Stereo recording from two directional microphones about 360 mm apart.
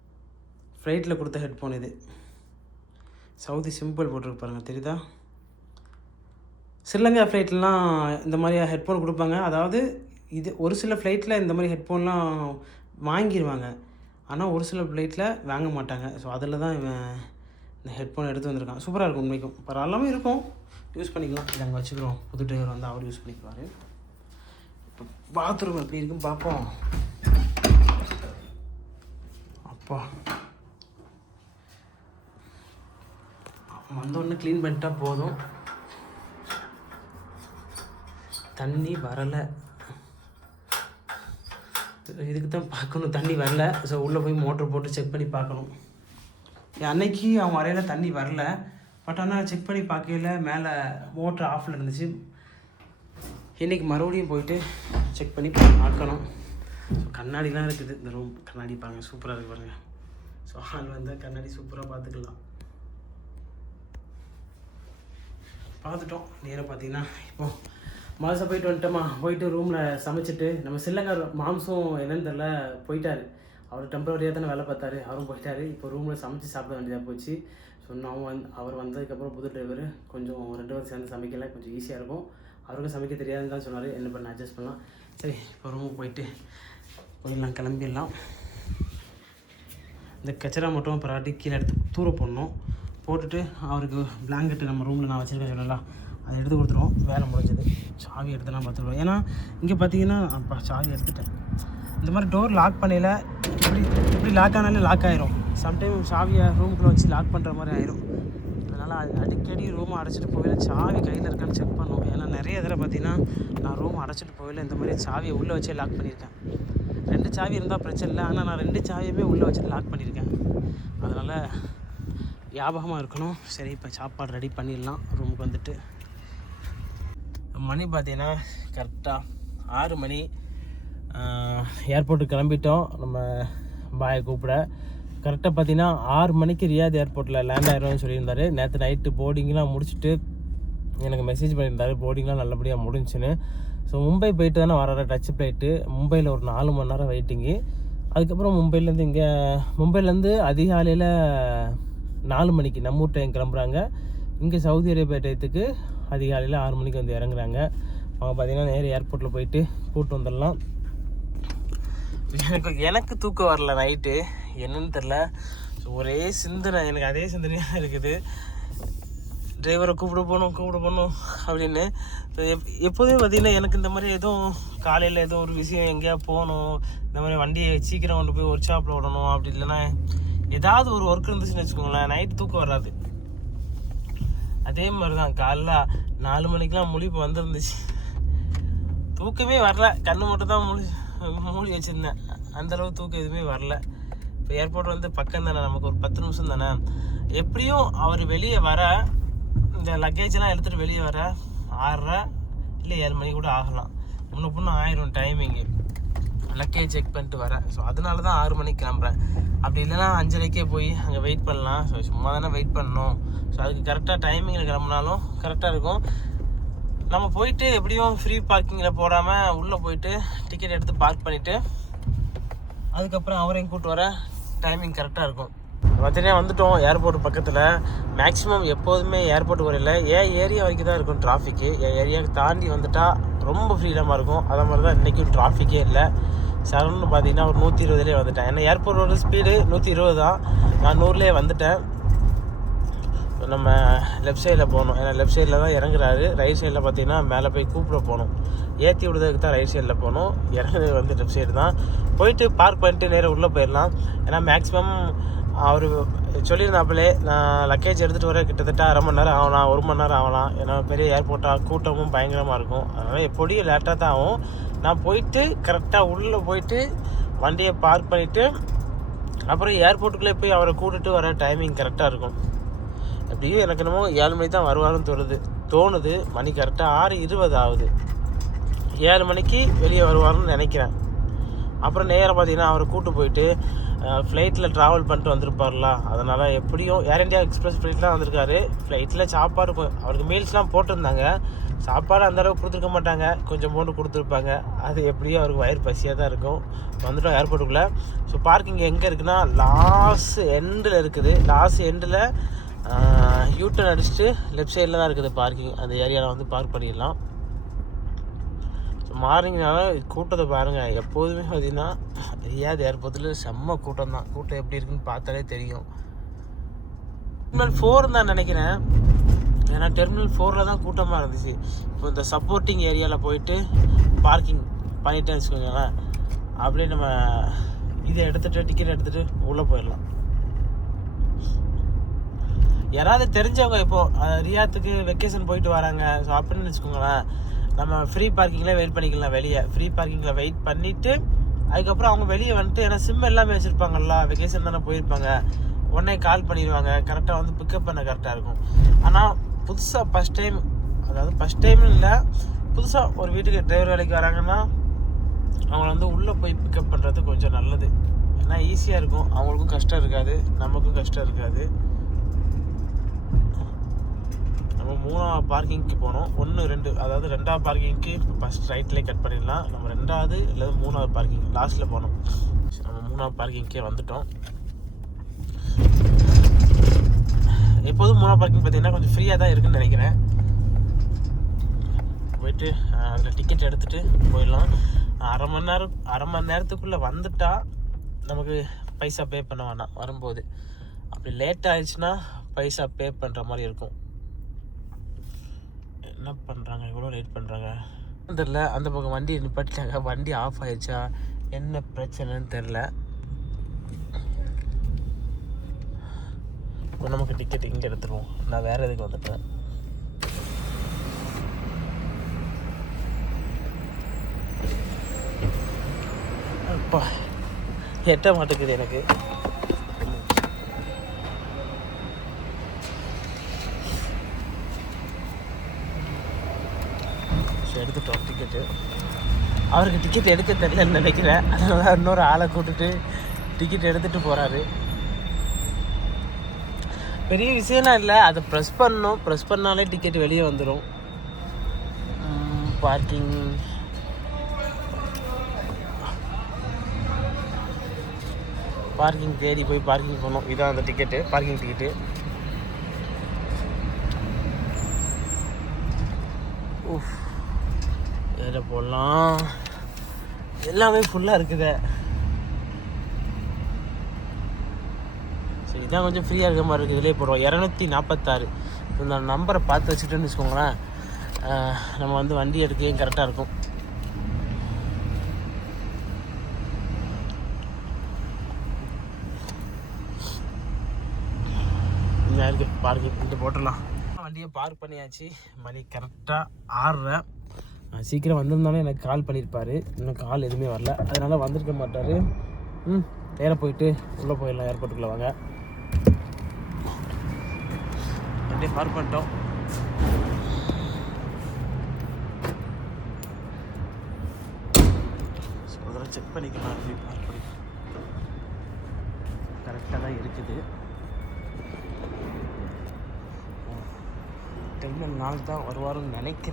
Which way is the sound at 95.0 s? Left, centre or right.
Centre.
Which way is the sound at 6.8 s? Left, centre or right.
Centre.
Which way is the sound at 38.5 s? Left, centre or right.
Centre.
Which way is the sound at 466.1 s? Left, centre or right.
Centre.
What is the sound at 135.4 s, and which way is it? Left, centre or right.
Speech, centre.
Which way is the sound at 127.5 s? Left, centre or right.
Centre.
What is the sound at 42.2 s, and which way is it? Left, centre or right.
Speech, centre.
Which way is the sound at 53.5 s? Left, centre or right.
Centre.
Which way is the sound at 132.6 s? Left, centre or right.
Centre.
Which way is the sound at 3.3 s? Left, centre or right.
Centre.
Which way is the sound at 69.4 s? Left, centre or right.
Centre.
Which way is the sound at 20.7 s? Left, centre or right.
Centre.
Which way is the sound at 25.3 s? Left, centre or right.
Centre.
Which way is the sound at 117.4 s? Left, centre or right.
Centre.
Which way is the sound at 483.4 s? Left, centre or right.
Centre.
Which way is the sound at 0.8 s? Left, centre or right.
Centre.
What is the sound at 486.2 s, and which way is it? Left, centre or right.
Speech, centre.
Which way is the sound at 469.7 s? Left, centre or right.
Centre.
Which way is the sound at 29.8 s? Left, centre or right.
Centre.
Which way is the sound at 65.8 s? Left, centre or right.
Centre.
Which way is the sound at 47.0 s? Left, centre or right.
Centre.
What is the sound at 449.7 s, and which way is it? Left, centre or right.
Speech, centre.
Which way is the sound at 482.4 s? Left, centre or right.
Centre.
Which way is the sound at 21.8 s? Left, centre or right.
Centre.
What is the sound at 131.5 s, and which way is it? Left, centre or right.
Speech, right.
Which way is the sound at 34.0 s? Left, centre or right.
Centre.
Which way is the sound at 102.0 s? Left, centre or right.
Centre.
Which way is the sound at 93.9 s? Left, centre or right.
Centre.